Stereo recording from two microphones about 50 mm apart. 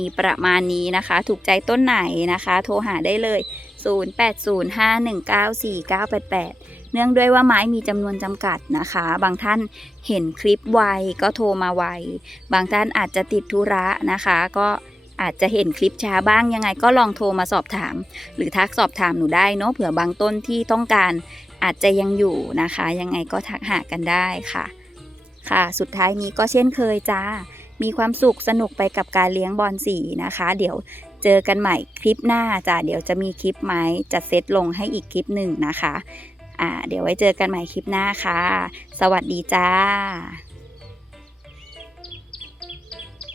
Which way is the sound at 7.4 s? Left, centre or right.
Right.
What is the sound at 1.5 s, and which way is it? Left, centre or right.
Speech, centre.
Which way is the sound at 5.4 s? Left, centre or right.
Right.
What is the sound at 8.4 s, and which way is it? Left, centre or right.
Speech, right.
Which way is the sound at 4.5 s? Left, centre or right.
Centre.